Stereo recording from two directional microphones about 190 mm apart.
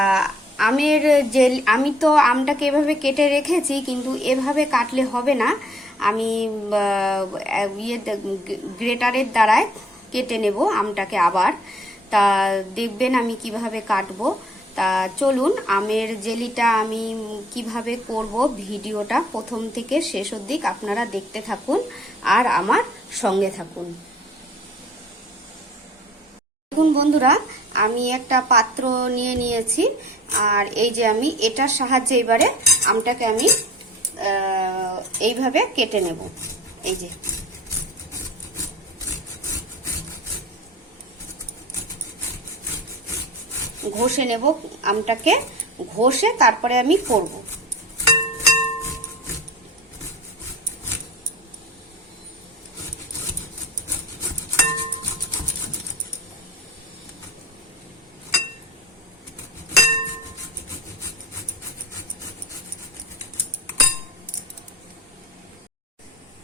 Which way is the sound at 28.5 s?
35° right (ahead or behind).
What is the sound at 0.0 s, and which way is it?
A woman's voice, 5° right (ahead or behind).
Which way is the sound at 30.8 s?
35° right (ahead or behind).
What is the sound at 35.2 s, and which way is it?
Speech, 35° right (ahead or behind).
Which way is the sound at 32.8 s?
55° right (ahead or behind).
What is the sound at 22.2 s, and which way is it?
A woman's voice, centre (ahead or behind).